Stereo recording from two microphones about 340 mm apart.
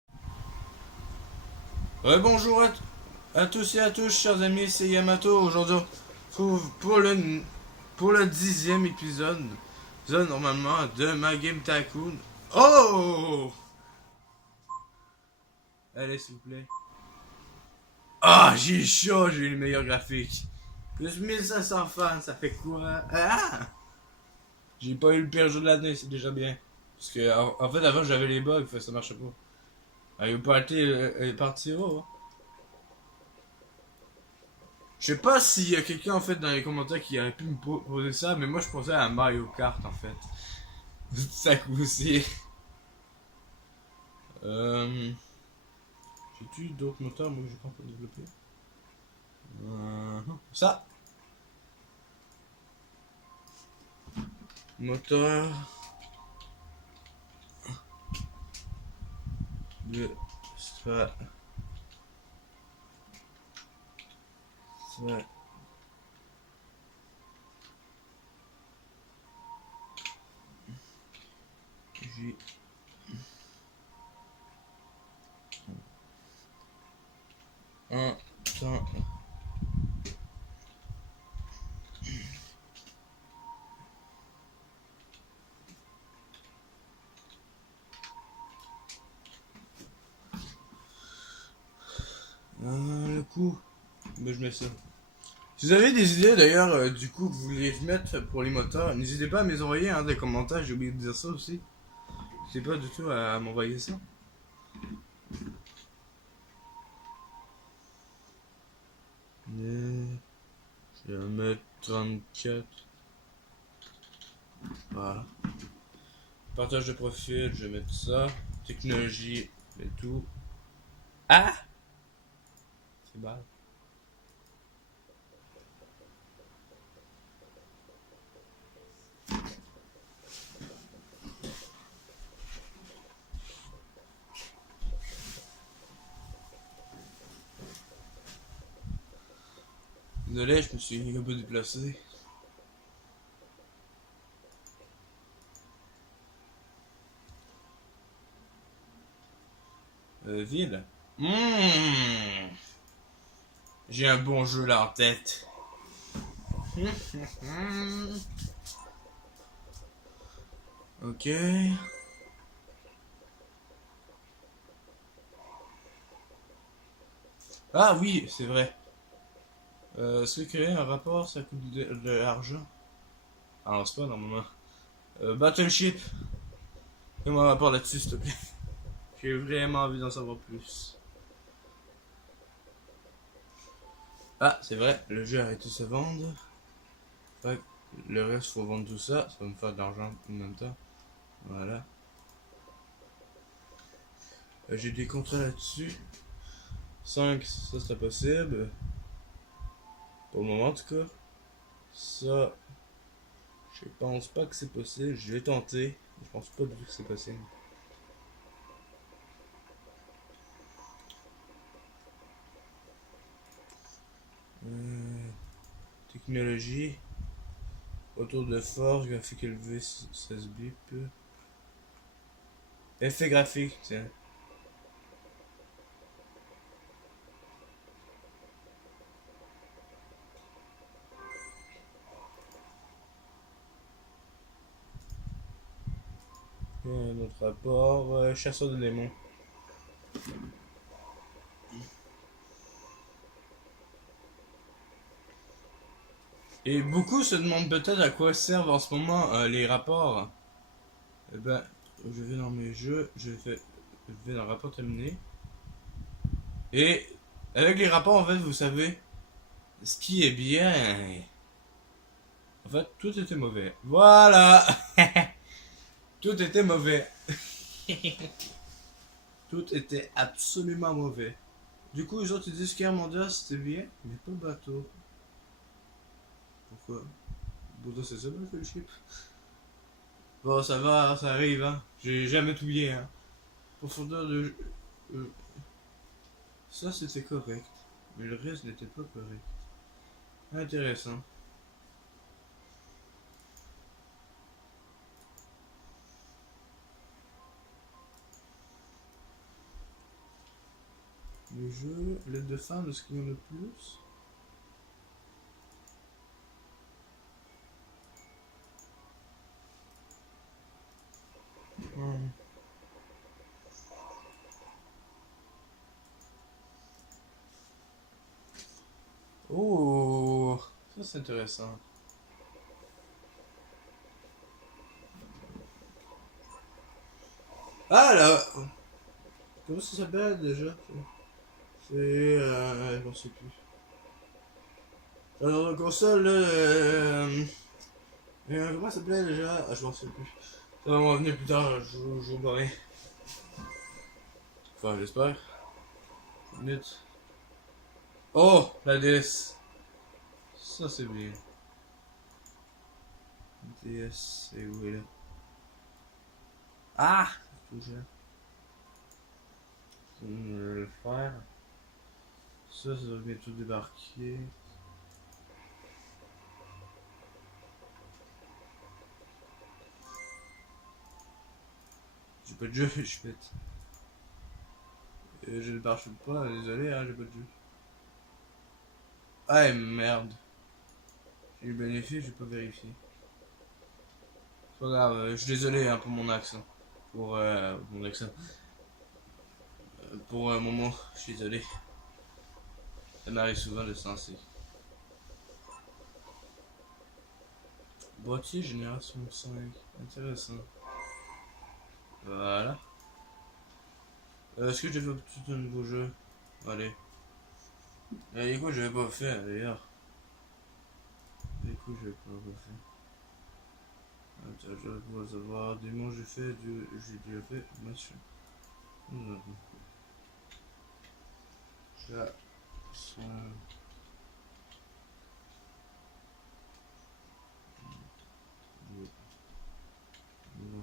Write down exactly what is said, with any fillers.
Ouais, bonjour à, à tous et à tous, chers amis, c'est Yamato. Aujourd'hui, pour, pour, le, pour le dixième épisode, épisode normalement, de My Game Tycoon. Oh! Allez, s'il vous plaît. Ah, j'ai chaud, j'ai eu le meilleur graphique. Plus mille cinq cents fans, ça fait quoi? Ah! J'ai pas eu le pire jeu de l'année, c'est déjà bien. Parce que, en, en fait, avant, j'avais les bugs, ça marchait pas. Elle est partie, elle est partie haut. Hein. Je sais pas s'il y a quelqu'un en fait dans les commentaires qui aurait pu me poser ça, mais moi je pensais à Mario Kart en fait. Ça aussi. Euh... J'ai-tu d'autres moteurs moi que j'ai pas encore développé? Euh... Ça. Moteur. De Stra... Stra... J'ai... Un temps... Euh, le coup, ben, je mets ça. Si vous avez des idées d'ailleurs, euh, du coup, que vous voulez mettre pour les moteurs, n'hésitez pas à me les envoyer hein, des commentaires, j'ai oublié de dire ça aussi. N'hésitez pas du tout à, à m'envoyer ça. Et je vais mettre trente-quatre. Voilà. Partage de profil, je vais mettre ça. Technologie, et tout. Ah! C'est bas. Désolé, je me suis un peu déplacé. Euh, ville. Mmh. J'ai un bon jeu là en tête. Ok. Ah oui, c'est vrai. Euh, Est-ce que créer un rapport, ça coûte de, de l'argent? Ah non, c'est pas normalement. Euh, Battleship. Fais-moi un rapport là-dessus, s'il te plaît. J'ai vraiment envie d'en savoir plus. Ah, c'est vrai, le jeu a arrêté de se vendre. Fait que le reste, faut vendre tout ça. Ça va me faire de l'argent en même temps. Voilà. Euh, J'ai des contrats là-dessus. cinq, ça serait possible. Pour le moment, en tout cas. Ça, je pense pas que c'est possible. Je vais tenter. Je pense pas du tout que c'est possible. Euh, technologie, autour de force, graphique élevé, seize bip. Effet graphique, tiens. Un autre rapport, euh, chasseur de démons. Et beaucoup se demandent peut-être à quoi servent en ce moment euh, les rapports. Eh ben, je vais dans mes jeux, je vais, je vais dans le rapport terminé. Et avec les rapports, en fait, vous savez, ce qui est bien. En fait, tout était mauvais. Voilà. Tout était mauvais. Tout était absolument mauvais. Du coup, les autres ils disent qu'Air Mondial c'était bien, mais pas le bateau. Pourquoi? Bouddha c'est ça, le ship. Bon, ça va, ça arrive, hein. J'ai jamais tout bien, hein. Profondeur de... Euh... Ça c'était correct, mais le reste n'était pas correct. Intéressant. Le jeu, l'aide de femme, est-ce qu'il y en a plus? Hmm. Oh, ça c'est intéressant. Ah là, comment ça s'appelle déjà? C'est... Euh, j'en sais plus. Alors, la console... Euh, euh, comment ça s'appelait déjà? Ah, je m'en sais plus. Ça va m'en venir plus tard, je joue pas rien. Enfin, j'espère. Minute. Oh, la D S. Ça, c'est bien. La D S, c'est où elle est là? Ah! Faut que je... Je vais le faire. Ça, ça va bientôt débarquer. J'ai pas de jeu, je pète. Euh, je ne parachute pas, désolé, hein, j'ai pas de jeu. Ah merde. J'ai eu bénéfice, j'ai pas vérifié. C'est pas grave, euh, je suis désolé hein, pour mon accent. Pour euh, mon accent. Euh, pour un euh, moment, je suis désolé. Ça m'arrive souvent de se lancer. Boîtier génération cinq. Intéressant. Voilà. Euh, Est-ce que j'ai fait tout un nouveau jeu? Allez. Allez, quoi, je vais pas faire d'ailleurs. Du coup, je vais pas refaire. Attends, je vais pouvoir savoir. Démon, j'ai fait du. J'ai déjà fait. Machin. Non. Chat. Son.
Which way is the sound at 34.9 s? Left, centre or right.
Centre.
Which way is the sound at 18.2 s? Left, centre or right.
Centre.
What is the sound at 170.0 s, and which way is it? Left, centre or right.
Speech, centre.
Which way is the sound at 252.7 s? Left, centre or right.
Centre.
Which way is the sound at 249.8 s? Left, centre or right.
Right.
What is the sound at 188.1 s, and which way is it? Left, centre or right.
Speech, right.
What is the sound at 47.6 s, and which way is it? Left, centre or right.
Speech, right.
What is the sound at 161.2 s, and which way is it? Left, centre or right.
Speech, centre.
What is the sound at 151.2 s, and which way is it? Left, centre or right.
Speech, centre.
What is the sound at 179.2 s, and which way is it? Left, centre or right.
Speech, centre.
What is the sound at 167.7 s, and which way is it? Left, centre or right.
Speech, centre.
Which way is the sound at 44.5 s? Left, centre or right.
Centre.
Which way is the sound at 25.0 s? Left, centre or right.
Right.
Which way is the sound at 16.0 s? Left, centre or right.
Centre.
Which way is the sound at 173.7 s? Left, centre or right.
Centre.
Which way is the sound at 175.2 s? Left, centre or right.
Centre.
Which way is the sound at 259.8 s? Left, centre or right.
Centre.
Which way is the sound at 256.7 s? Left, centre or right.
Centre.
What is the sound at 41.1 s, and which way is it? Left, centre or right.
A man's voice, centre.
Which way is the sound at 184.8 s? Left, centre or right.
Right.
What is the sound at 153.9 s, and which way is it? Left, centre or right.
Speech, centre.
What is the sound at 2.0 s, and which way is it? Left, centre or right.
A man's voice, centre.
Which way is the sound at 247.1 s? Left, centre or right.
Right.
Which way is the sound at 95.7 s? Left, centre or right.
Right.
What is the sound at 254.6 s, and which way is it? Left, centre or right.
Speech, right.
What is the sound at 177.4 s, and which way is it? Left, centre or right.
Speech, centre.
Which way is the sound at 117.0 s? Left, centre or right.
Right.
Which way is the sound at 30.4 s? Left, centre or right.
Centre.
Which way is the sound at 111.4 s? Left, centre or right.
Centre.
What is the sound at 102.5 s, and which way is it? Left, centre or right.
Speech, centre.